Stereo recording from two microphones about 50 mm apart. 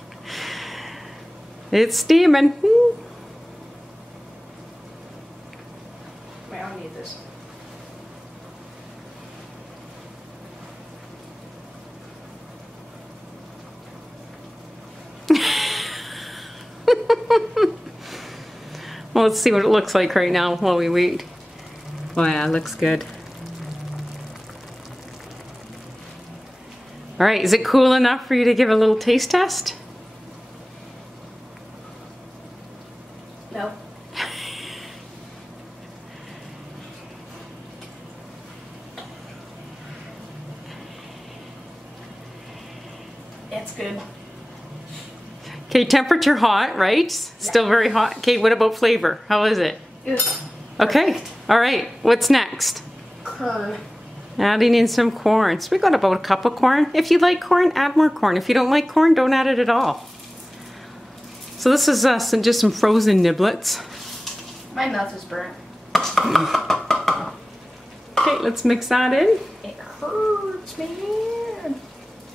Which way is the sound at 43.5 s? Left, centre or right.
Centre.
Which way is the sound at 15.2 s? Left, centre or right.
Centre.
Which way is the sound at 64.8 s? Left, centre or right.
Centre.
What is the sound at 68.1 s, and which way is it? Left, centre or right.
Speech, centre.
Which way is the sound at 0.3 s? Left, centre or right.
Centre.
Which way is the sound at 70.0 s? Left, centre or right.
Left.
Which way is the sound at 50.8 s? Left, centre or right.
Centre.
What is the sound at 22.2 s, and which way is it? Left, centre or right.
Speech, centre.